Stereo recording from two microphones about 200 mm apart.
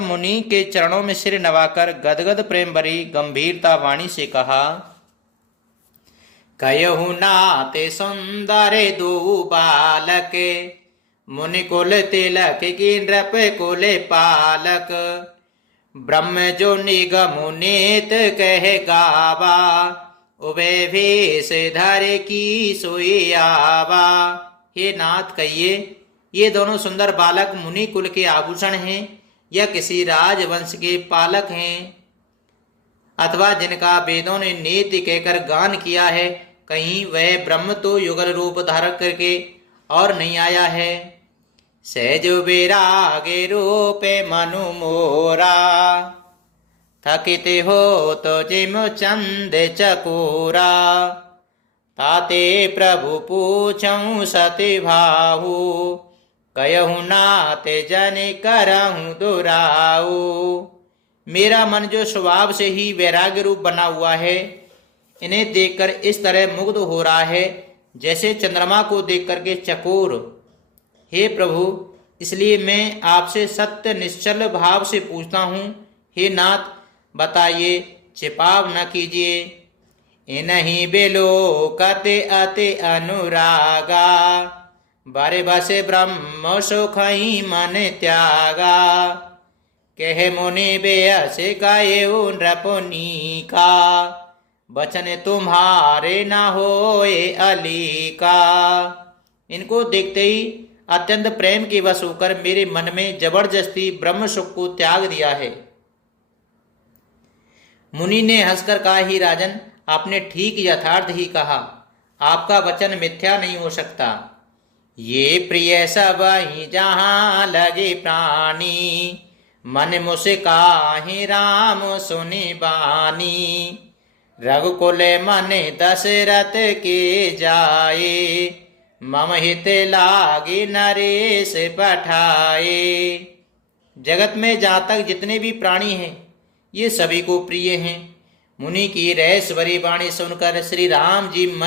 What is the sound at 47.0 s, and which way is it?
A man's voice, 50° left (ahead or behind).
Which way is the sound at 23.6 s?
45° left (ahead or behind).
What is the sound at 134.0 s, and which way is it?
Speech, 40° left (ahead or behind).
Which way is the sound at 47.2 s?
50° left (ahead or behind).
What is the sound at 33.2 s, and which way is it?
Speech, 45° left (ahead or behind).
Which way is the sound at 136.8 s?
40° left (ahead or behind).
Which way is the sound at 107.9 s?
45° left (ahead or behind).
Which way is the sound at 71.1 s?
45° left (ahead or behind).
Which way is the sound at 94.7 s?
40° left (ahead or behind).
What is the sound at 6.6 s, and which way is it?
A man's voice, 40° left (ahead or behind).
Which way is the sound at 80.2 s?
40° left (ahead or behind).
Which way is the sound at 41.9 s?
45° left (ahead or behind).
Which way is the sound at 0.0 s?
45° left (ahead or behind).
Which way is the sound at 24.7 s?
45° left (ahead or behind).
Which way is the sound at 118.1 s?
40° left (ahead or behind).